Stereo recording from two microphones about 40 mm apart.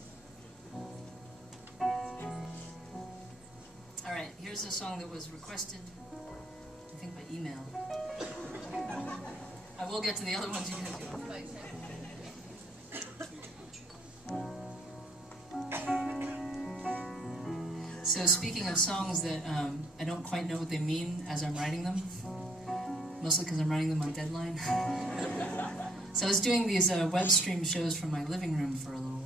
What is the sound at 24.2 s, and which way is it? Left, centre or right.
A woman's voice, centre.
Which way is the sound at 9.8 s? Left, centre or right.
Centre.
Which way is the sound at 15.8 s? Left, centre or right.
Centre.